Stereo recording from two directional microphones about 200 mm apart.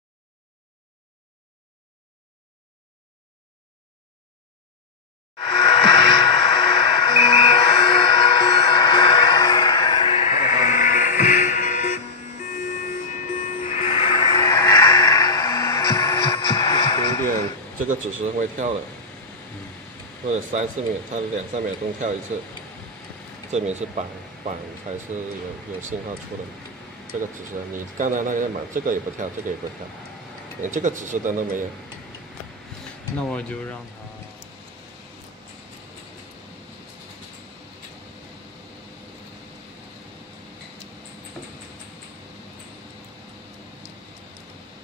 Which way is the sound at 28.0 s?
40° right (ahead or behind).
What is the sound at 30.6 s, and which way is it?
A man's voice, 40° right (ahead or behind).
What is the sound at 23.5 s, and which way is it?
A man's voice, 35° right (ahead or behind).